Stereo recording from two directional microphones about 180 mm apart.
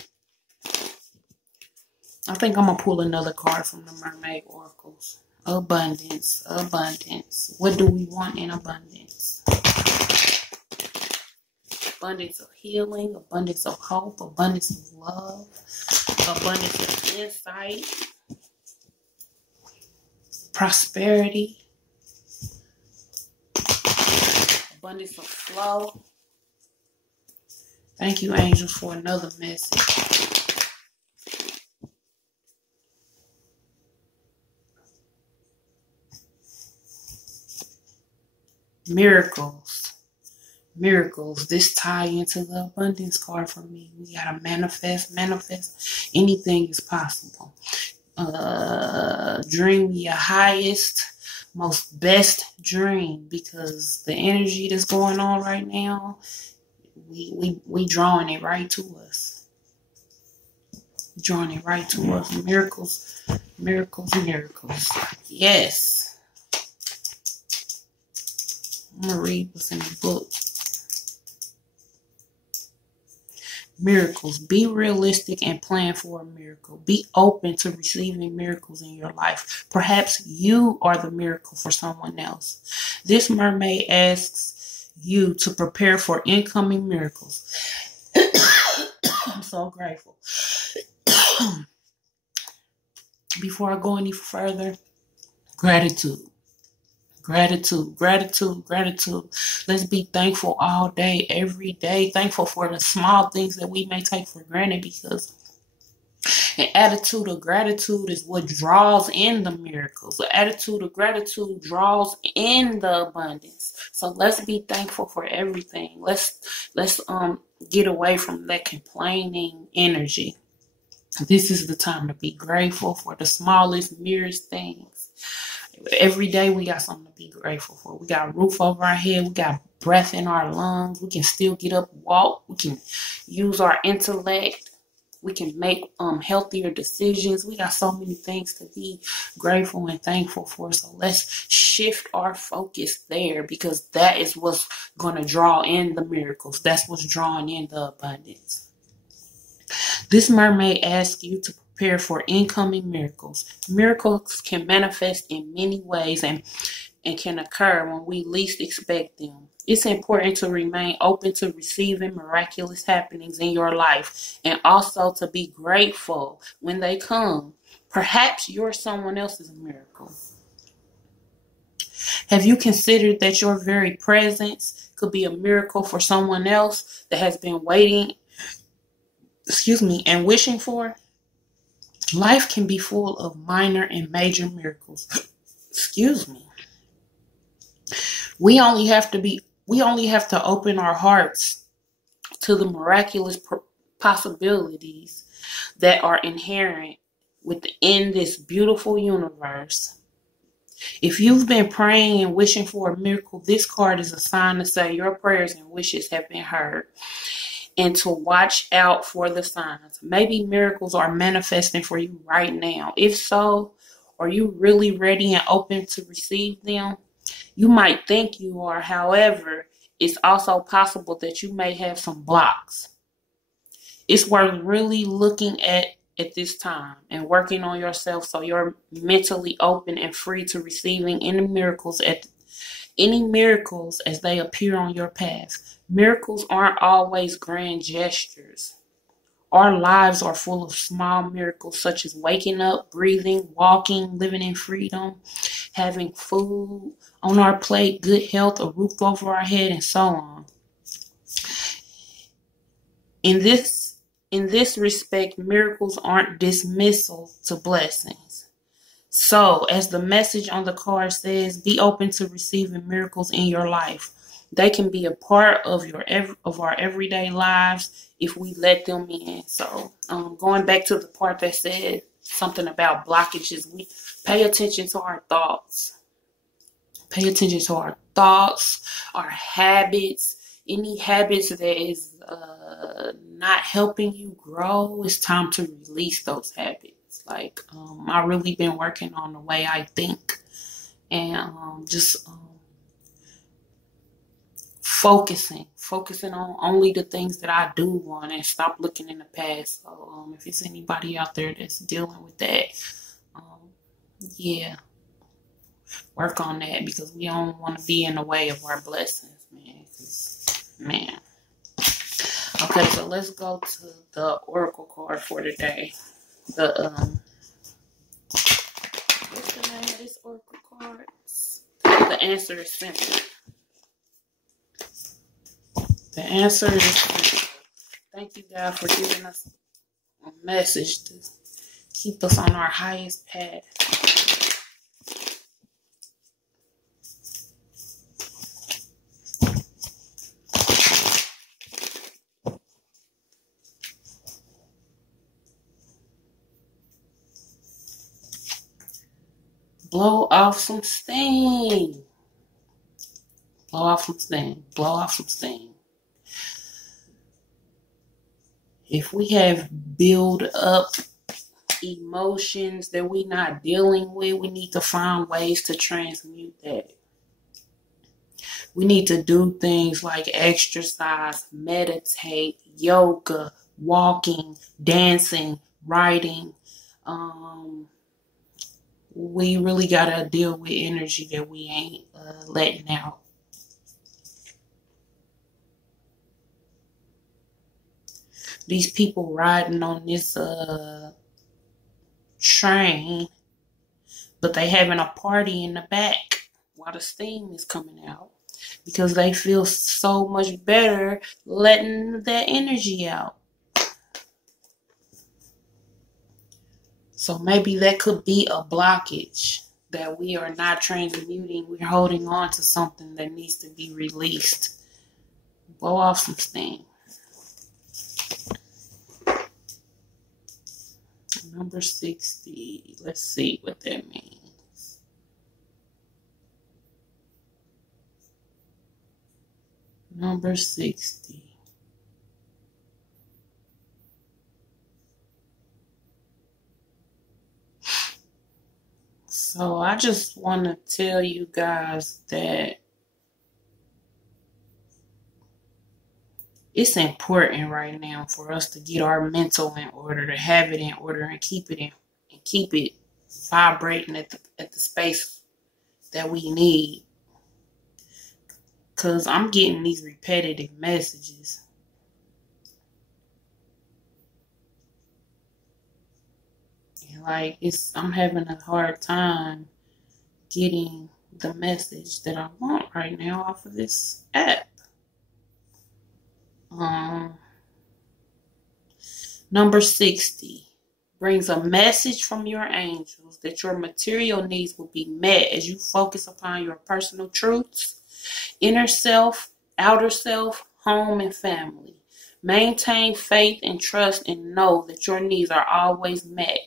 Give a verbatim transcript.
I think I'm going to pull another card from the Mermaid Oracles. Abundance. Abundance. What do we want in abundance? Abundance of healing. Abundance of hope. Abundance of love. Abundance of insight. Prosperity. Abundance of flow. Thank you, angels, for another message. Miracles. Miracles. This tie into the abundance card for me. We gotta manifest, manifest. Anything is possible. Uh, dream your highest, most best dream, because the energy that's going on right now, we we we drawing it right to us. Drawing it right to us. Miracles, miracles, miracles. Yes. I'm gonna read what's in the book. Miracles. Be realistic and plan for a miracle. Be open to receiving miracles in your life. Perhaps you are the miracle for someone else. This mermaid asks you to prepare for incoming miracles. I'm so grateful. Before I go any further, gratitude. Gratitude, gratitude, gratitude. Let's be thankful all day, every day. Thankful for the small things that we may take for granted, because an attitude of gratitude is what draws in the miracles. The attitude of gratitude draws in the abundance. So let's be thankful for everything. Let's let's um get away from that complaining energy. This is the time to be grateful for the smallest, merest things. Every day we got something to be grateful for. We got a roof over our head. We got breath in our lungs. We can still get up, walk. We can use our intellect. We can make um healthier decisions. We got so many things to be grateful and thankful for. So let's shift our focus there, because that is what's going to draw in the miracles. That's what's drawing in the abundance. This mermaid asks you to prepare for incoming miracles. Miracles can manifest in many ways and, and can occur when we least expect them. It's important to remain open to receiving miraculous happenings in your life, and also to be grateful when they come. Perhaps you're someone else's miracle. Have you considered that your very presence could be a miracle for someone else that has been waiting, excuse me, and wishing for? Life can be full of minor and major miracles. Excuse me. We only have to be, we only have to open our hearts to the miraculous possibilities that are inherent within this beautiful universe. If you've been praying and wishing for a miracle, this card is a sign to say your prayers and wishes have been heard, and to watch out for the signs. Maybe miracles are manifesting for you right now. If so, are you really ready and open to receive them? You might think you are. However, it's also possible that you may have some blocks. It's worth really looking at at this time and working on yourself so you're mentally open and free to receiving any miracles at any miracles as they appear on your path. Miracles aren't always grand gestures. Our lives are full of small miracles, such as waking up, breathing, walking, living in freedom, having food on our plate, good health, a roof over our head, and so on. In this, in this respect, miracles aren't dismissal to blessings. So, as the message on the card says, be open to receiving miracles in your life. They can be a part of your of our everyday lives if we let them in. So, um, going back to the part that said something about blockages, we pay attention to our thoughts. Pay attention to our thoughts, our habits, any habits that is uh, not helping you grow. It's time to release those habits. Like, um, I've really been working on the way I think and um, just um, focusing, focusing on only the things that I do want and stop looking in the past. So um, if it's anybody out there that's dealing with that, um, yeah, work on that, because we don't want to be in the way of our blessings, man. Man. Okay, so let's go to the Oracle card for today. The um, what's the name of this Oracle card? The answer is simple. The answer is simple. Thank you, God, for giving us a message to keep us on our highest path. Blow off some steam. Blow off some steam. Blow off some steam. If we have built up emotions that we're not dealing with, we need to find ways to transmute that. We need to do things like exercise, meditate, yoga, walking, dancing, writing, um... we really got to deal with energy that we ain't uh, letting out. These people riding on this uh, train, but they having a party in the back while the steam is coming out, because they feel so much better letting that energy out. So maybe that could be a blockage that we are not transmuting. We're holding on to something that needs to be released. Blow off some steam. Number sixty. Let's see what that means. Number sixty. So I just want to tell you guys that it's important right now for us to get our mental in order, to have it in order and keep it in and keep it vibrating at the, at the space that we need. Because I'm getting these repetitive messages. Like, it's, I'm having a hard time getting the message that I want right now off of this app. Um, number sixty brings a message from your angels that your material needs will be met as you focus upon your personal truths, inner self, outer self, home, and family. Maintain faith and trust and know that your needs are always met.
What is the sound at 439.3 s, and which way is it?
Speech, centre (ahead or behind).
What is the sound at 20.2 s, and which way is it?
A woman's voice, 10° right (ahead or behind).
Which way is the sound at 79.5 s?
Centre (ahead or behind).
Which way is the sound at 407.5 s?
Centre (ahead or behind).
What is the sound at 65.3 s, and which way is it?
Speech, 5° right (ahead or behind).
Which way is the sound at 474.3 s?
5° right (ahead or behind).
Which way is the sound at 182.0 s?
5° right (ahead or behind).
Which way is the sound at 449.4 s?
Centre (ahead or behind).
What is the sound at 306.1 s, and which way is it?
Speech, 10° right (ahead or behind).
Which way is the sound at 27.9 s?
5° right (ahead or behind).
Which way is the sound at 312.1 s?
Centre (ahead or behind).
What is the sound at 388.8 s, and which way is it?
Speech, centre (ahead or behind).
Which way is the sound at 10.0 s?
35° left (ahead or behind).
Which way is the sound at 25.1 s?
5° right (ahead or behind).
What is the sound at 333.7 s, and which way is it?
Typewriter, 40° left (ahead or behind).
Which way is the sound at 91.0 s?
Centre (ahead or behind).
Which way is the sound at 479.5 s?
Centre (ahead or behind).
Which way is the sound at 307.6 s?
5° right (ahead or behind).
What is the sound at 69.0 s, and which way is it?
Speech, centre (ahead or behind).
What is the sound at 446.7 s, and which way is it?
Speech, centre (ahead or behind).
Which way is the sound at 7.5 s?
5° right (ahead or behind).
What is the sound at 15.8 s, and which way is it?
Speech, 40° left (ahead or behind).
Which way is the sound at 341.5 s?
35° left (ahead or behind).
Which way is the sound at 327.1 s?
40° left (ahead or behind).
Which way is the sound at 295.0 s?
5° right (ahead or behind).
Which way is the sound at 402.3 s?
Centre (ahead or behind).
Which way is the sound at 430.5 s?
Centre (ahead or behind).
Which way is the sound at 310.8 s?
Centre (ahead or behind).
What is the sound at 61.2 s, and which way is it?
Speech, 5° right (ahead or behind).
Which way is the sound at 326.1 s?
10° right (ahead or behind).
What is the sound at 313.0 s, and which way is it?
Speech, 5° right (ahead or behind).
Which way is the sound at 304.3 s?
5° right (ahead or behind).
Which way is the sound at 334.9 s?
40° left (ahead or behind).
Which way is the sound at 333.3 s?
5° right (ahead or behind).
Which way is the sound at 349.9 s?
5° right (ahead or behind).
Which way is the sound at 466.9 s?
Centre (ahead or behind).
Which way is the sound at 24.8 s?
5° right (ahead or behind).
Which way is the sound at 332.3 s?
5° right (ahead or behind).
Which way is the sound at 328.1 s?
5° right (ahead or behind).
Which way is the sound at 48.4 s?
5° right (ahead or behind).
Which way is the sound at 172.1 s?
Centre (ahead or behind).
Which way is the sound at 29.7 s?
40° left (ahead or behind).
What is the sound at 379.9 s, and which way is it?
Speech, 5° right (ahead or behind).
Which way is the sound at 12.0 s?
5° right (ahead or behind).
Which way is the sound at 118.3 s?
5° right (ahead or behind).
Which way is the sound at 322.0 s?
5° right (ahead or behind).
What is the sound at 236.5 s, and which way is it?
Speech, centre (ahead or behind).